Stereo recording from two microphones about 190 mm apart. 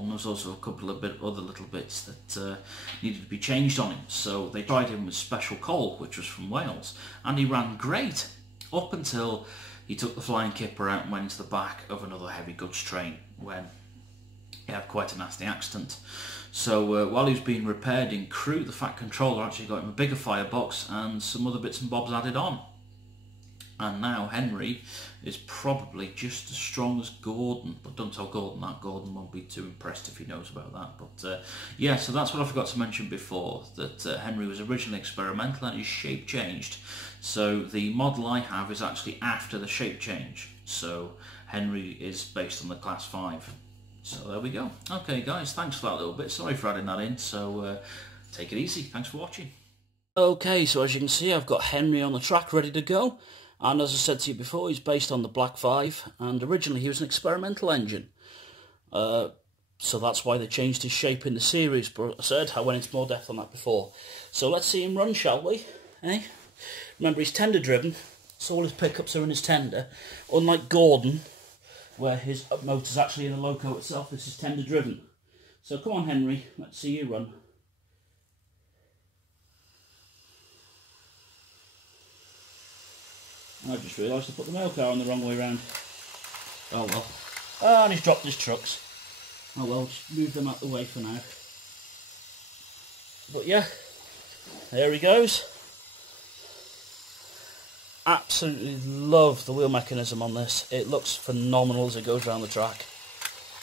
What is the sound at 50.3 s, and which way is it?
Speech, 25° right (ahead or behind).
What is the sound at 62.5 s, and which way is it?
Speech, 25° right (ahead or behind).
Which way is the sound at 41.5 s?
5° right (ahead or behind).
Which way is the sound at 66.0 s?
45° right (ahead or behind).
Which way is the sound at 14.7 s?
Centre (ahead or behind).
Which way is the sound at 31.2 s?
5° right (ahead or behind).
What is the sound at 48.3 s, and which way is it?
Speech, 5° right (ahead or behind).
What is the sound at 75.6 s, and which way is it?
Speech, 35° right (ahead or behind).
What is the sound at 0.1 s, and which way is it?
Speech, centre (ahead or behind).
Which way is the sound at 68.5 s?
65° right (ahead or behind).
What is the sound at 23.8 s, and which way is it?
Speech, 5° right (ahead or behind).